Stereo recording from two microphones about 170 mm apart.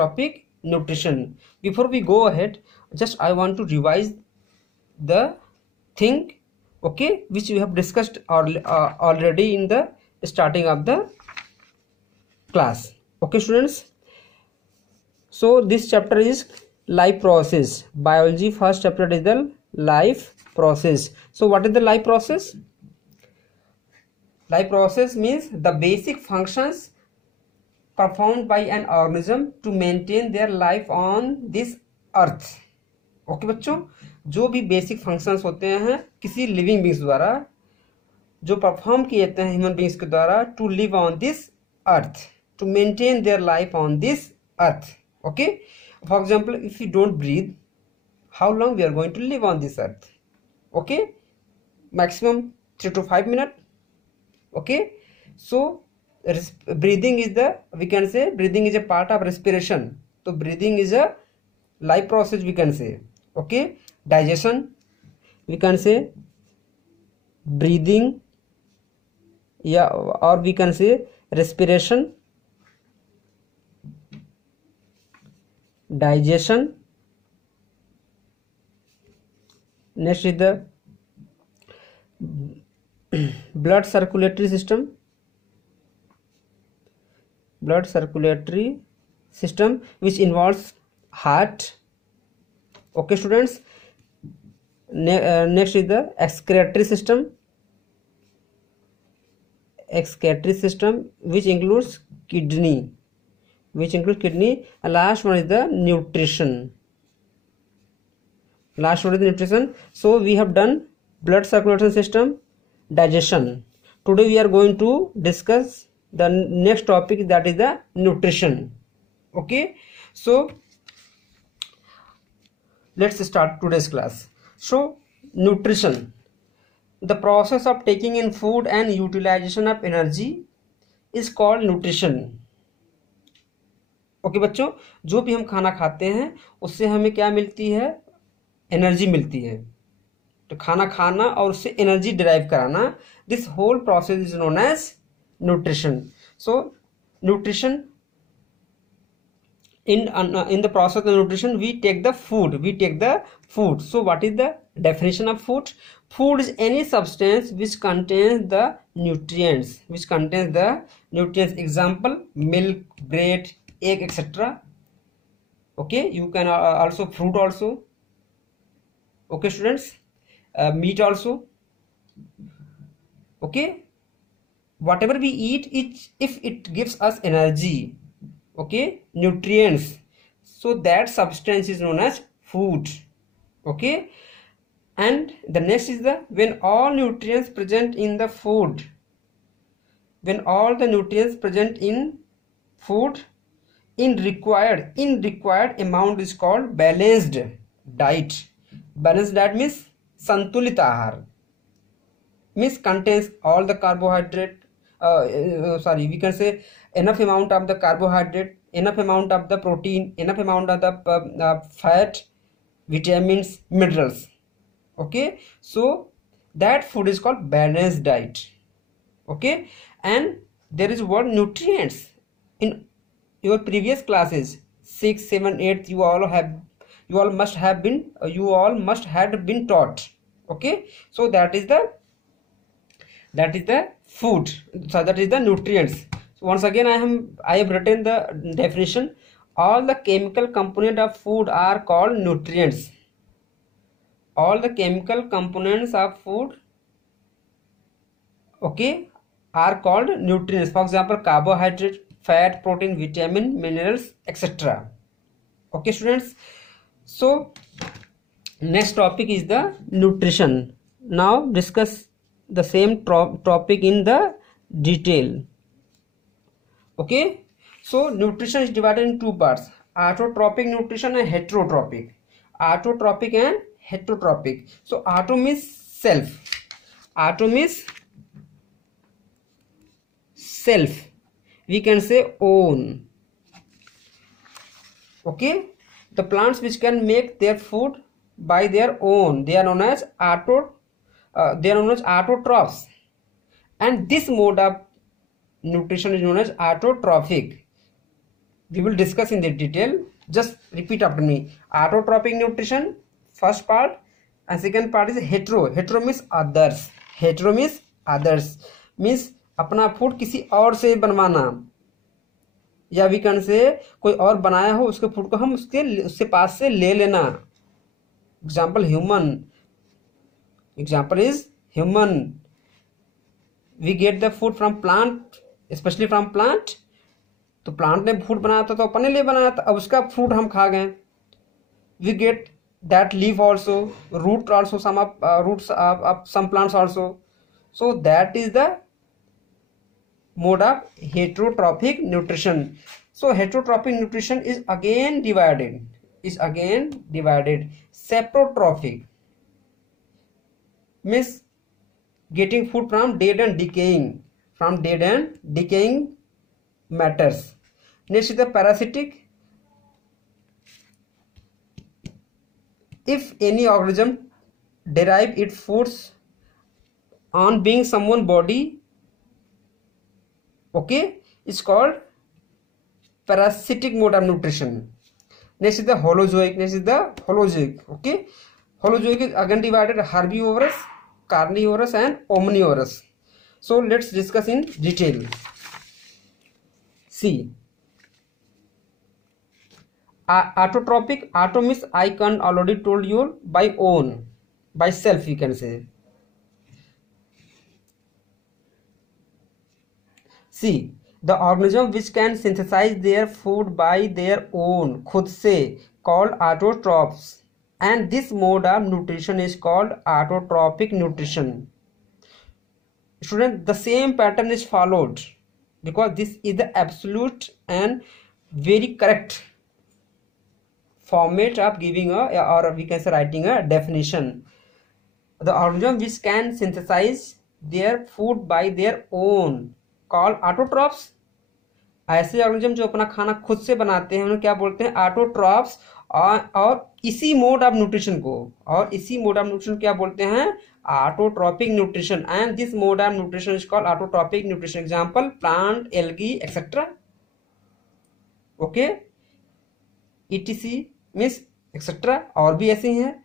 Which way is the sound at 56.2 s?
45° left (ahead or behind).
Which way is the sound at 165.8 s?
45° left (ahead or behind).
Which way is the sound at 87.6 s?
15° left (ahead or behind).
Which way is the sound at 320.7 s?
50° left (ahead or behind).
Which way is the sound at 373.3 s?
55° left (ahead or behind).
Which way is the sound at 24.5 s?
45° left (ahead or behind).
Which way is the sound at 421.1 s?
45° left (ahead or behind).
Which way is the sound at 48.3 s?
45° left (ahead or behind).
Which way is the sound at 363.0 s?
55° left (ahead or behind).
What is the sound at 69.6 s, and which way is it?
Speech, 20° left (ahead or behind).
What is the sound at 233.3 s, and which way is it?
Speech, 40° left (ahead or behind).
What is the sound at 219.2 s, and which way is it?
Speech, 35° left (ahead or behind).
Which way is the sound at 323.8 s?
50° left (ahead or behind).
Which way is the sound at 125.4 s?
35° left (ahead or behind).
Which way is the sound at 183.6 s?
45° left (ahead or behind).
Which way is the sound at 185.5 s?
40° left (ahead or behind).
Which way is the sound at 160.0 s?
35° left (ahead or behind).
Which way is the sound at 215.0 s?
55° left (ahead or behind).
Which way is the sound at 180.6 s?
50° left (ahead or behind).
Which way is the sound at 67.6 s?
20° left (ahead or behind).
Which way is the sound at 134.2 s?
40° left (ahead or behind).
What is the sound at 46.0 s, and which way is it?
Speech, 45° left (ahead or behind).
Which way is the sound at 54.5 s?
50° left (ahead or behind).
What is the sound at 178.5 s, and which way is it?
Speech, 45° left (ahead or behind).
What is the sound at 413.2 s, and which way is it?
Speech, 30° left (ahead or behind).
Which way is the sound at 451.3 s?
25° left (ahead or behind).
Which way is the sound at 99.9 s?
15° left (ahead or behind).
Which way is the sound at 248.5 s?
35° left (ahead or behind).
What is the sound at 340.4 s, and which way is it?
Speech, 50° left (ahead or behind).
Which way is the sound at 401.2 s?
20° left (ahead or behind).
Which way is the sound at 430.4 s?
25° left (ahead or behind).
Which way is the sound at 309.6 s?
55° left (ahead or behind).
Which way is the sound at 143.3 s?
50° left (ahead or behind).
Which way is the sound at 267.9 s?
55° left (ahead or behind).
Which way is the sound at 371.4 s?
55° left (ahead or behind).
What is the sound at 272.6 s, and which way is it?
Speech, 45° left (ahead or behind).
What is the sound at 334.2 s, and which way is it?
Speech, 50° left (ahead or behind).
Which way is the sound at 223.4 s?
40° left (ahead or behind).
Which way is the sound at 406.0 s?
20° left (ahead or behind).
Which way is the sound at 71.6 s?
15° left (ahead or behind).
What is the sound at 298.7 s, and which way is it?
Speech, 45° left (ahead or behind).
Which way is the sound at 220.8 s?
40° left (ahead or behind).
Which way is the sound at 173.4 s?
55° left (ahead or behind).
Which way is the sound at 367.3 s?
45° left (ahead or behind).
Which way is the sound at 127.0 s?
25° left (ahead or behind).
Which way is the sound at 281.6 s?
40° left (ahead or behind).